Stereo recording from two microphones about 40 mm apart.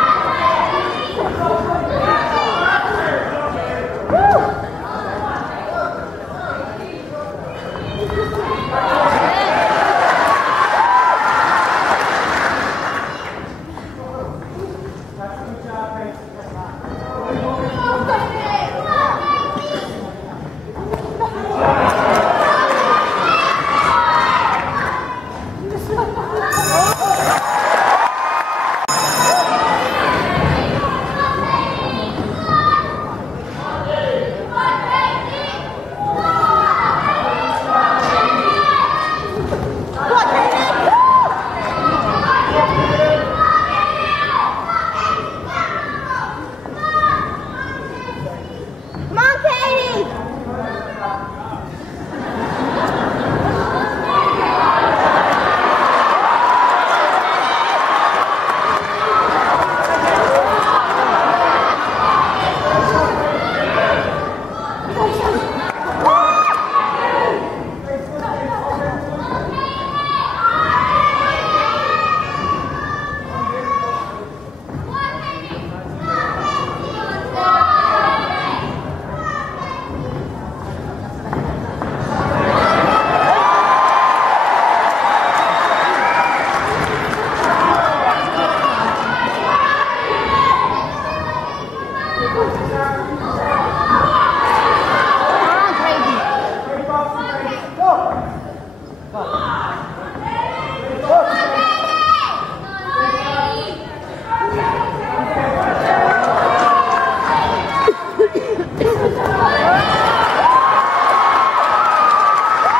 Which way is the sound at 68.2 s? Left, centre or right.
Centre.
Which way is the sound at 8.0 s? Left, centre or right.
Centre.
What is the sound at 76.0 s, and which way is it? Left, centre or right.
Children playing, centre.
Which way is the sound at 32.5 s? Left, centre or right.
Centre.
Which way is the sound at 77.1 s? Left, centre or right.
Right.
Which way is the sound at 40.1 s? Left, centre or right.
Right.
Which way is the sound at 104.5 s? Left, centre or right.
Centre.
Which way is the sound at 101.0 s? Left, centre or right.
Centre.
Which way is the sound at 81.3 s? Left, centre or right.
Centre.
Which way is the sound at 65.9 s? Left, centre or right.
Right.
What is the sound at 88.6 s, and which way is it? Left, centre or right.
Chatter, centre.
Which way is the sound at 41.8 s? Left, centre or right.
Centre.